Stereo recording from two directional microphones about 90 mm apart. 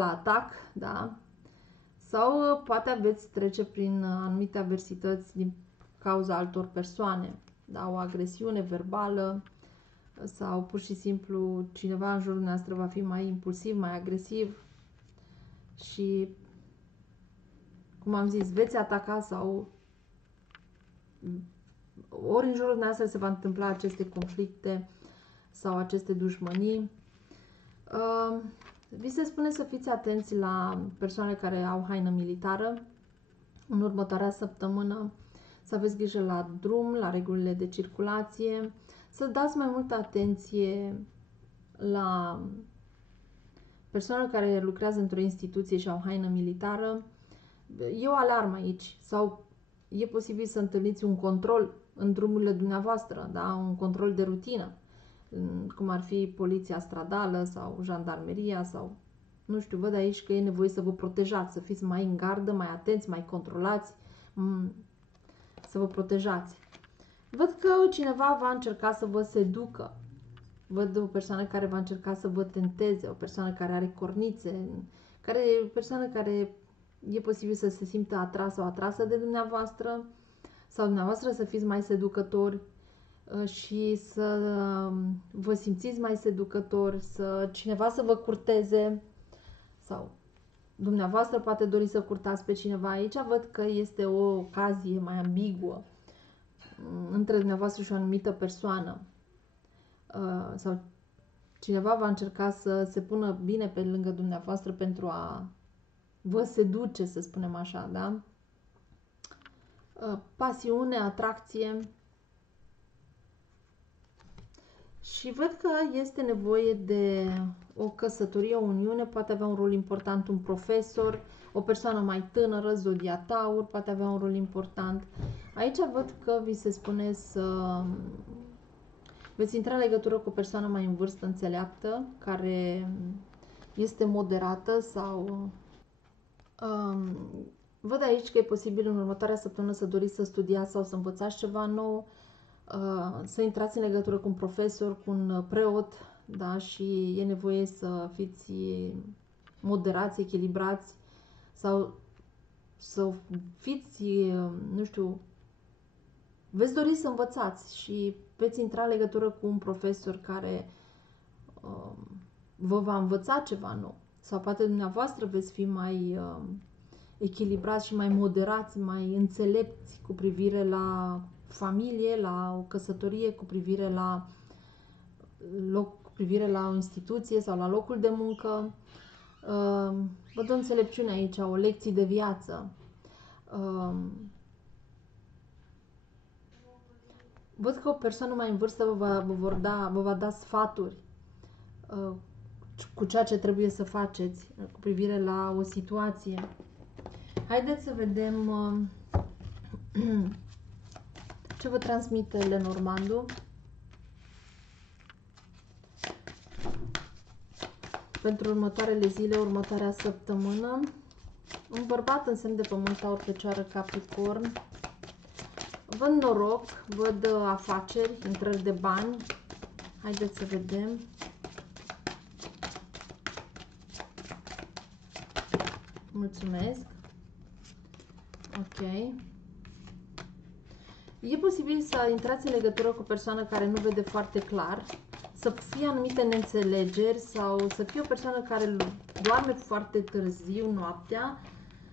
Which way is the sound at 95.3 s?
35° right (ahead or behind).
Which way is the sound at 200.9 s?
10° right (ahead or behind).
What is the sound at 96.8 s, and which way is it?
Speech, 35° right (ahead or behind).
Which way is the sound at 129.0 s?
40° right (ahead or behind).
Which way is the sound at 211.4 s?
10° right (ahead or behind).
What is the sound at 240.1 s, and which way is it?
Speech, 30° right (ahead or behind).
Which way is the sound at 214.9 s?
10° right (ahead or behind).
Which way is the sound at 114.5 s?
30° right (ahead or behind).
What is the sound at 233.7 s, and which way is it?
Speech, 15° right (ahead or behind).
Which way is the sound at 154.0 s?
35° right (ahead or behind).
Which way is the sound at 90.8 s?
40° right (ahead or behind).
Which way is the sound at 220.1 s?
15° right (ahead or behind).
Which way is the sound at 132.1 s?
40° right (ahead or behind).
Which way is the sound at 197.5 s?
35° right (ahead or behind).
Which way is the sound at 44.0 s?
35° right (ahead or behind).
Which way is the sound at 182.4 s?
35° right (ahead or behind).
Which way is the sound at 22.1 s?
35° right (ahead or behind).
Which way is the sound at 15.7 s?
35° right (ahead or behind).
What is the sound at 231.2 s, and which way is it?
Speech, 30° right (ahead or behind).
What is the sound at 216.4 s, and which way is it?
Speech, 15° right (ahead or behind).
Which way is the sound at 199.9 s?
30° right (ahead or behind).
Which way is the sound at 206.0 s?
10° right (ahead or behind).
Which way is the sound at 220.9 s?
10° right (ahead or behind).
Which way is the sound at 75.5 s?
40° right (ahead or behind).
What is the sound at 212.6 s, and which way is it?
Speech, 15° right (ahead or behind).